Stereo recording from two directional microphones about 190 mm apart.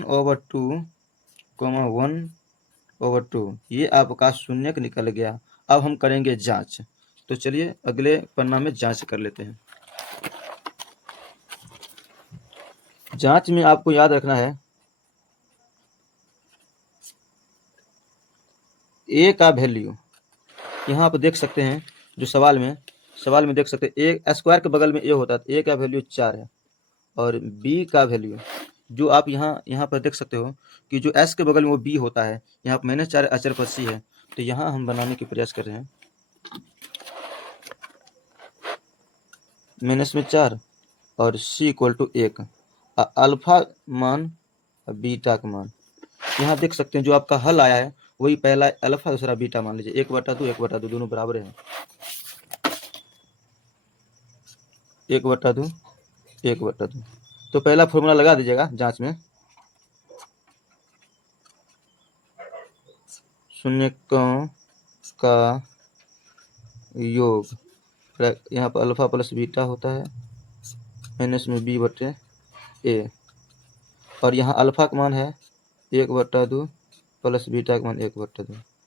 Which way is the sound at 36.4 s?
25° right (ahead or behind).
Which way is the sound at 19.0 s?
30° left (ahead or behind).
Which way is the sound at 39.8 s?
25° left (ahead or behind).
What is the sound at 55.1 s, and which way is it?
Speech, 25° left (ahead or behind).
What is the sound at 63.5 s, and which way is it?
Speech, 25° left (ahead or behind).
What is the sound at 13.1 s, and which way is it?
Speech, 30° left (ahead or behind).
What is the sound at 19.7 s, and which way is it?
Speech, 25° left (ahead or behind).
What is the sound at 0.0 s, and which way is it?
Speech, 40° left (ahead or behind).